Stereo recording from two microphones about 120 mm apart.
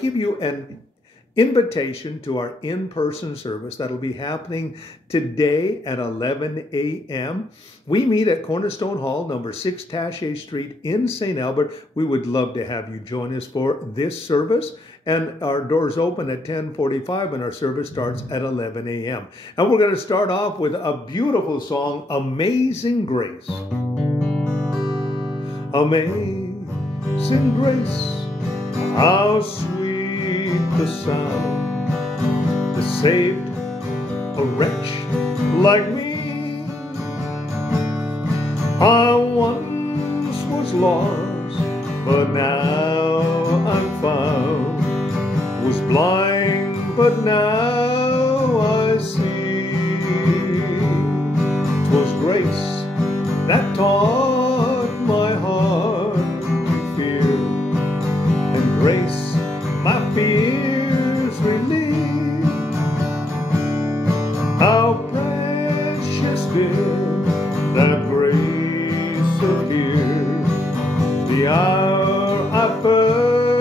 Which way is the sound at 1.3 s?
50° left (ahead or behind).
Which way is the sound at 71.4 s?
35° left (ahead or behind).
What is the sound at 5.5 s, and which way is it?
Speech, 40° left (ahead or behind).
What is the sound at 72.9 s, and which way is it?
Music, 50° left (ahead or behind).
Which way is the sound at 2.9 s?
50° left (ahead or behind).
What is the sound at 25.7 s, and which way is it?
A man's voice, 45° left (ahead or behind).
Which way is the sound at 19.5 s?
45° left (ahead or behind).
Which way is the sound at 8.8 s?
40° left (ahead or behind).